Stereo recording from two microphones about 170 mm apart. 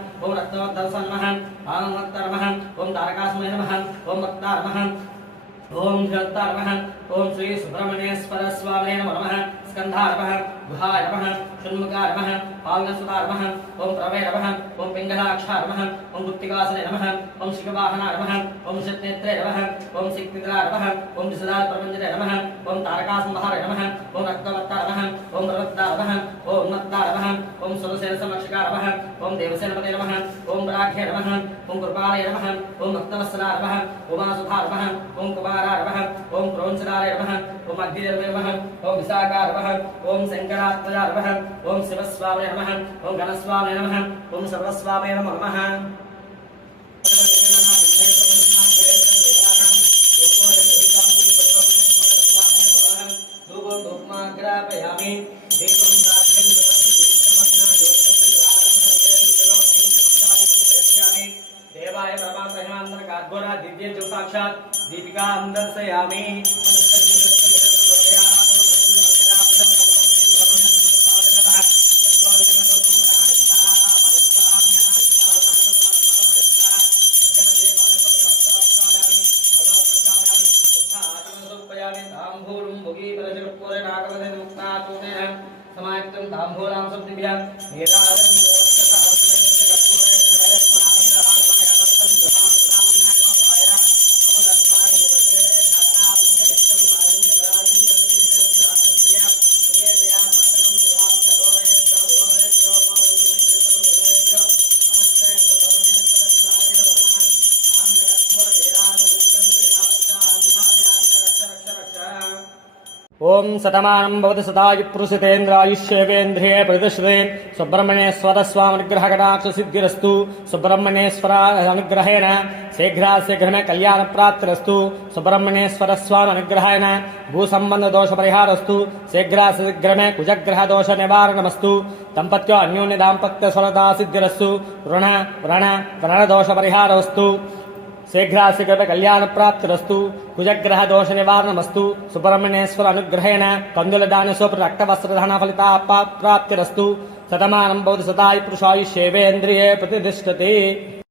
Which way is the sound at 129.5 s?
25° right (ahead or behind).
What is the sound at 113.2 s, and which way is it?
A man's voice, 25° right (ahead or behind).